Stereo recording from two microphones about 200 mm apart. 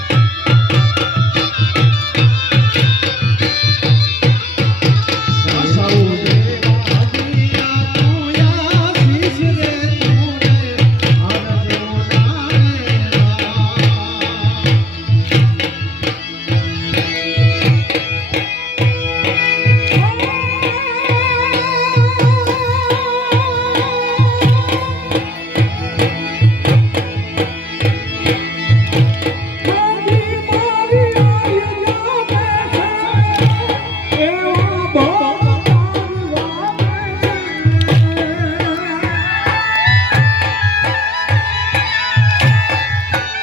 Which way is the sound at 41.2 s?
55° right (ahead or behind).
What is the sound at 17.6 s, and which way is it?
Music, 55° right (ahead or behind).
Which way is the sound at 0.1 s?
55° right (ahead or behind).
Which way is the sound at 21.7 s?
50° right (ahead or behind).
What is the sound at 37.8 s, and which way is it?
Music, 40° right (ahead or behind).